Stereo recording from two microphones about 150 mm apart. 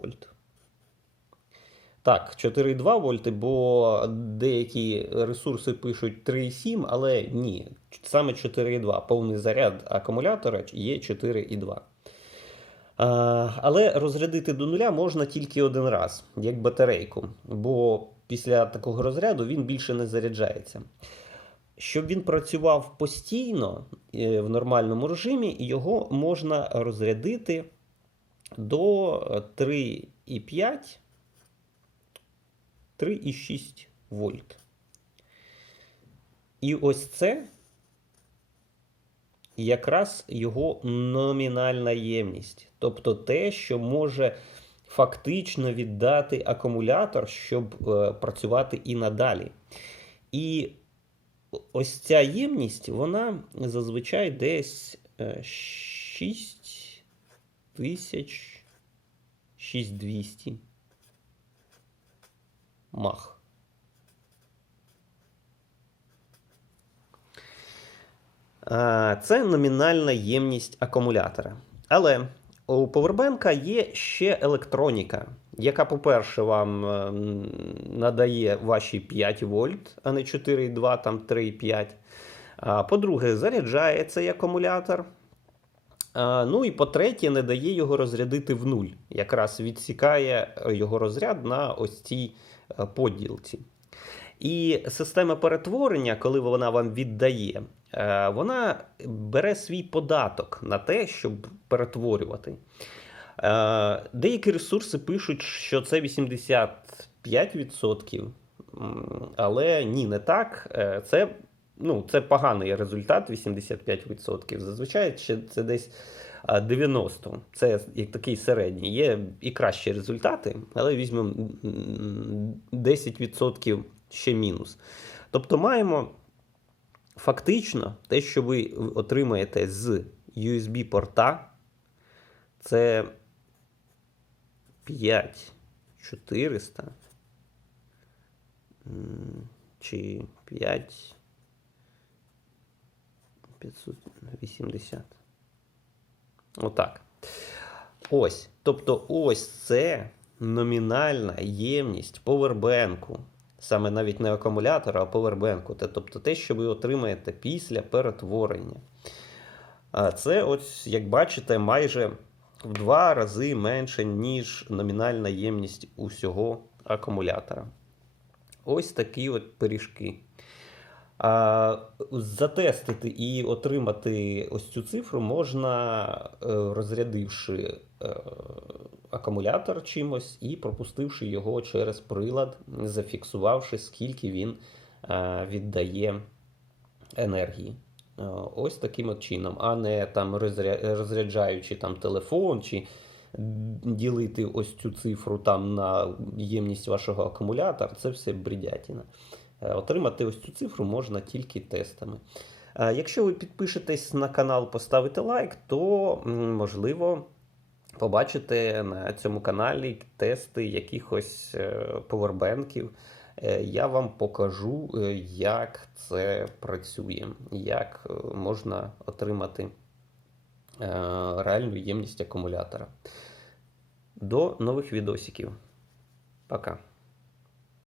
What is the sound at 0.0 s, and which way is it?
Speech, 45° right (ahead or behind).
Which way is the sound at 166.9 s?
5° right (ahead or behind).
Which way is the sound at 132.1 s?
15° left (ahead or behind).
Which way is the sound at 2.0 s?
35° right (ahead or behind).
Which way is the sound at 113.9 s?
25° right (ahead or behind).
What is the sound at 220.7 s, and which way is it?
Speech, 30° right (ahead or behind).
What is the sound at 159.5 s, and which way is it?
Speech, 30° left (ahead or behind).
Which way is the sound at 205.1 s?
20° right (ahead or behind).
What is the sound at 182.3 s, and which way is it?
Speech, 30° right (ahead or behind).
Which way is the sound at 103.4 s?
5° right (ahead or behind).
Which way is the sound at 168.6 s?
20° left (ahead or behind).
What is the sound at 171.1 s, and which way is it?
Speech, 25° right (ahead or behind).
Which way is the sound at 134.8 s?
15° left (ahead or behind).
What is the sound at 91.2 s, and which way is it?
Speech, 25° left (ahead or behind).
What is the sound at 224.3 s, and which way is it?
Speech, 15° right (ahead or behind).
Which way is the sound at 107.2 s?
25° right (ahead or behind).